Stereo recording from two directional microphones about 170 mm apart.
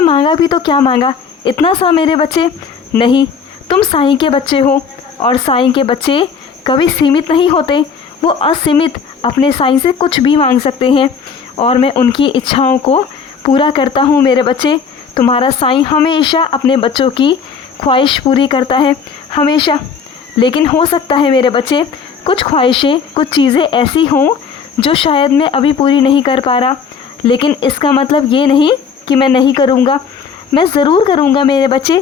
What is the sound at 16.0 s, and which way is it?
Speech, 30° left (ahead or behind).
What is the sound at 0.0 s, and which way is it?
Speech, 30° left (ahead or behind).